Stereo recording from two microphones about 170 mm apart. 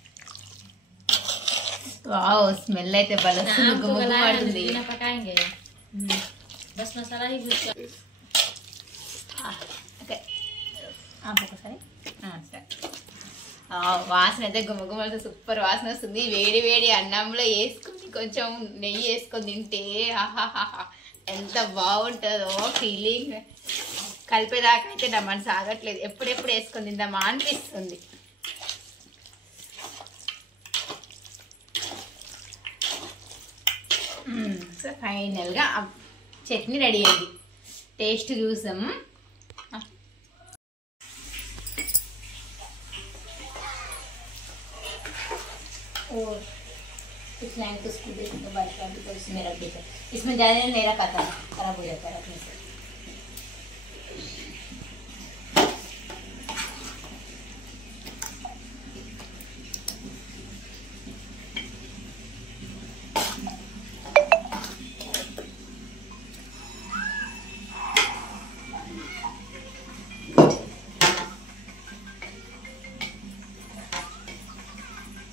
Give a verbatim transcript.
wow smell అయితే భలే గుమగుమలాడుతుంది बिना पकाएंगे बस मसाला ही भून कर ओके आप ఒకసారి ఆ సరే ఆ వాసన అయితే గుమగుమలతో సూపర్ వాసన వస్తుంది వేడి వేడి అన్నంలో వేసుకొని కొంచెం నెయ్యి వేసుకొని తింటే ఆహాహా ఎంత బాగుంటదో ఫీలింగ్ కలిపేదాకా అయితే నా మనసు ఆగట్లేదు ఎప్పుడెప్పుడు వేసుకొని తిందామా అనిపిస్తుంది సో ఫైనల్గా చట్నీ రెడీ అయింది టేస్ట్ చూసాం और इस लाइन को स्कूल देखने के बाद तो इसमें रख देते इसमें ज़्यादा नहीं रखा था खराब हो जाता है रखने से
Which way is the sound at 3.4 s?
70° left (ahead or behind).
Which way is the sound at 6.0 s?
5° left (ahead or behind).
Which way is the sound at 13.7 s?
5° left (ahead or behind).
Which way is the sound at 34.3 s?
5° right (ahead or behind).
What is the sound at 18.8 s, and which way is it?
A woman's voice, 10° left (ahead or behind).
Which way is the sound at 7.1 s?
85° left.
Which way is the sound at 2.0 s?
10° right (ahead or behind).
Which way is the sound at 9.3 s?
Centre (ahead or behind).